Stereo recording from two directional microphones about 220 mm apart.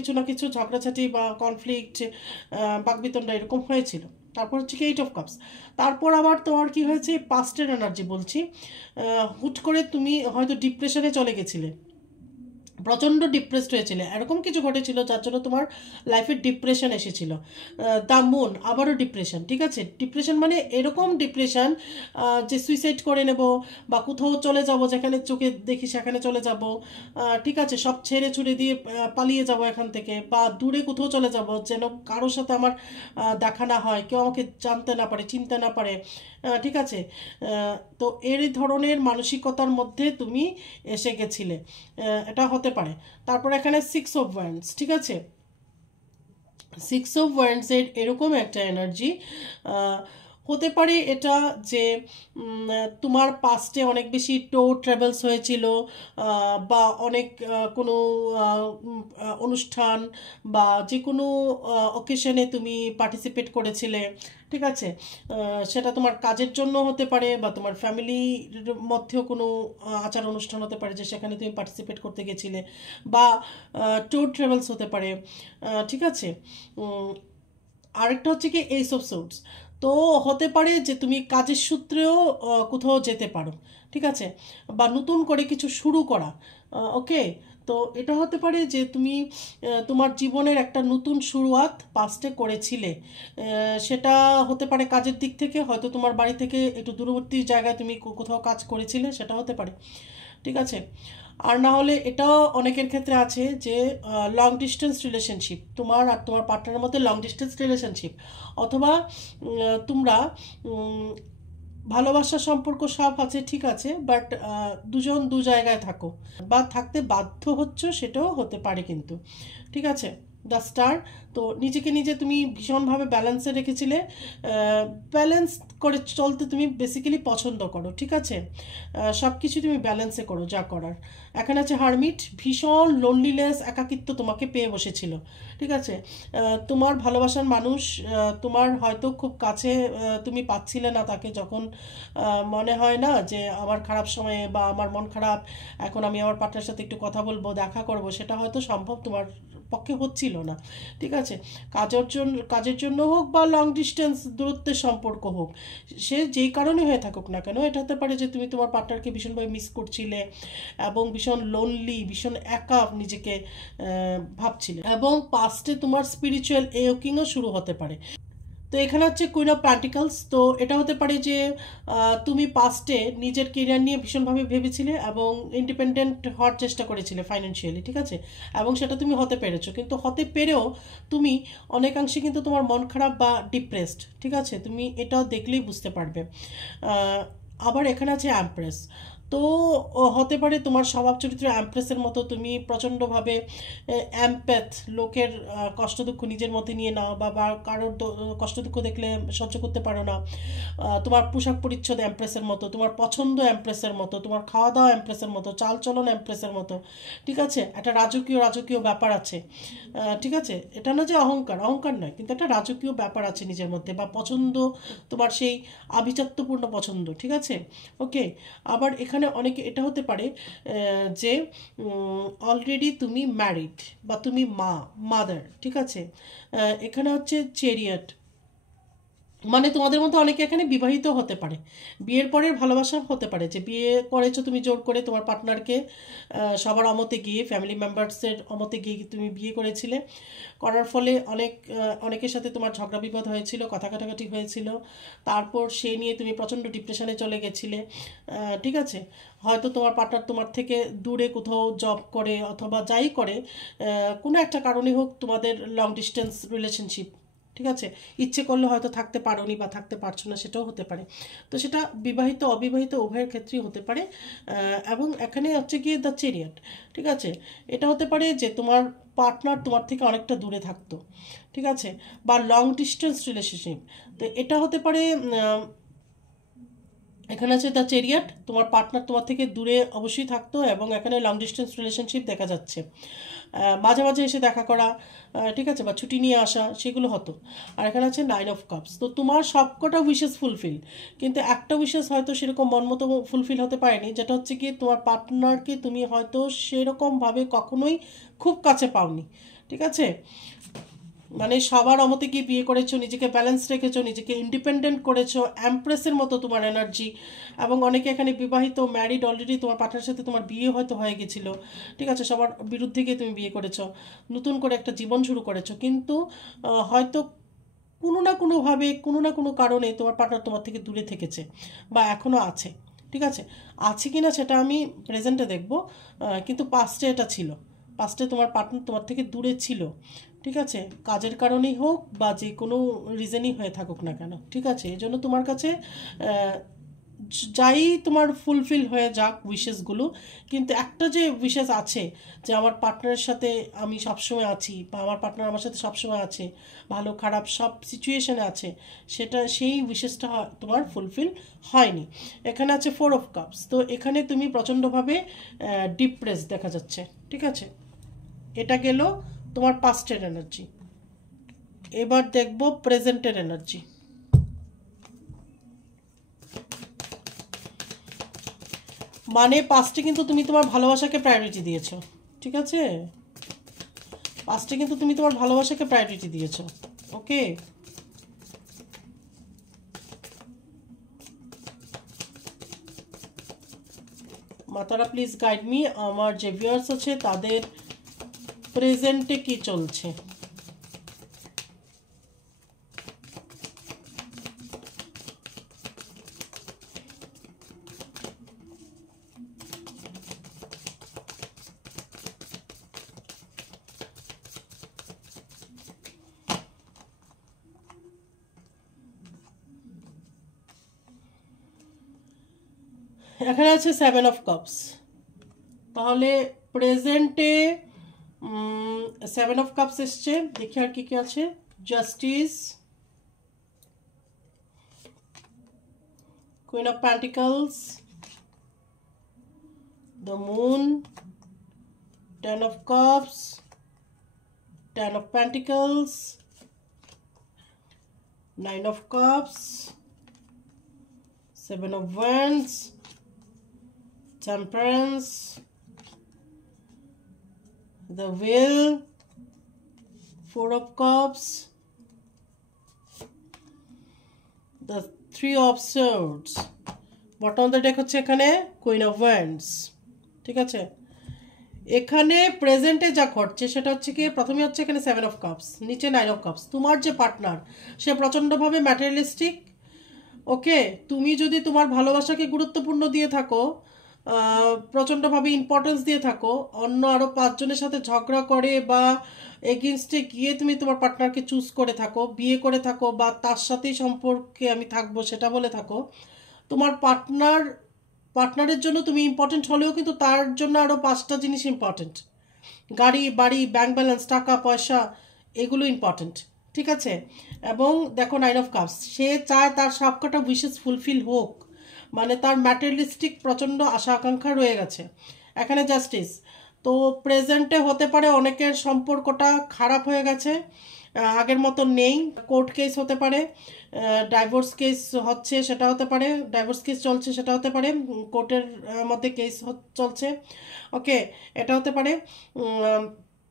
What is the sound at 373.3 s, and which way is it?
Typewriter, 15° left (ahead or behind).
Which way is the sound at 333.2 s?
35° left (ahead or behind).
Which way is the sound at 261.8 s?
40° left (ahead or behind).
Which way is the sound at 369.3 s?
30° left (ahead or behind).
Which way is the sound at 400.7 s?
10° left (ahead or behind).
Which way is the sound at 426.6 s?
30° left (ahead or behind).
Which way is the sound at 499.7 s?
35° left (ahead or behind).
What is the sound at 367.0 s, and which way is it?
Shuffling cards, 15° left (ahead or behind).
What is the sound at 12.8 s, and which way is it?
Speech, 30° left (ahead or behind).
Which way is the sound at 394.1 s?
15° left (ahead or behind).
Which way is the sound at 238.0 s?
35° left (ahead or behind).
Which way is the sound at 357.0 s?
40° left (ahead or behind).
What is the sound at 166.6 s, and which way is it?
Speech, 30° left (ahead or behind).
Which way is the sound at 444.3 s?
30° left (ahead or behind).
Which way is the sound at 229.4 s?
30° left (ahead or behind).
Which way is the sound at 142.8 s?
30° left (ahead or behind).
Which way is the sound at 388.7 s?
30° left (ahead or behind).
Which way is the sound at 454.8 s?
30° left (ahead or behind).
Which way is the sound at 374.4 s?
30° left (ahead or behind).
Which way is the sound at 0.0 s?
30° left (ahead or behind).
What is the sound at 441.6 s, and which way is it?
Speech, 30° left (ahead or behind).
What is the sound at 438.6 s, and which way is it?
Speech, 30° left (ahead or behind).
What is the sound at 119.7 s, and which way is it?
A woman's voice, 30° left (ahead or behind).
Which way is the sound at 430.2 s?
30° left (ahead or behind).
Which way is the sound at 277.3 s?
30° left (ahead or behind).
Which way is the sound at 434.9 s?
30° left (ahead or behind).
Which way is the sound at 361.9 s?
40° left (ahead or behind).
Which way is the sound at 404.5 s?
15° left (ahead or behind).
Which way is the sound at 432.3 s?
30° left (ahead or behind).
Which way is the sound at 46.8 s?
30° left (ahead or behind).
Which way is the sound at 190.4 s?
35° left (ahead or behind).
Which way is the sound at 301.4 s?
30° left (ahead or behind).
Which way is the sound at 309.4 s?
30° left (ahead or behind).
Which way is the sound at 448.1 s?
30° left (ahead or behind).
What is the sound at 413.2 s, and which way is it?
A woman's voice, 30° left (ahead or behind).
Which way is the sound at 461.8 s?
35° left (ahead or behind).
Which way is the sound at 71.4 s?
35° left (ahead or behind).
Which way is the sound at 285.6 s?
35° left (ahead or behind).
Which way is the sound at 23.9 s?
30° left (ahead or behind).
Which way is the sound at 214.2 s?
30° left (ahead or behind).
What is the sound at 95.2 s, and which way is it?
A woman's voice, 30° left (ahead or behind).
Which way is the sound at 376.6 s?
15° left (ahead or behind).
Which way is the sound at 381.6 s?
15° left (ahead or behind).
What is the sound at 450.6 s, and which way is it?
Speech, 30° left (ahead or behind).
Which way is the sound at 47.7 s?
30° left (ahead or behind).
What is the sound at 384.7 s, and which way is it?
Speech, 30° left (ahead or behind).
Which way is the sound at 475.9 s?
35° left (ahead or behind).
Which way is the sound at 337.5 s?
30° left (ahead or behind).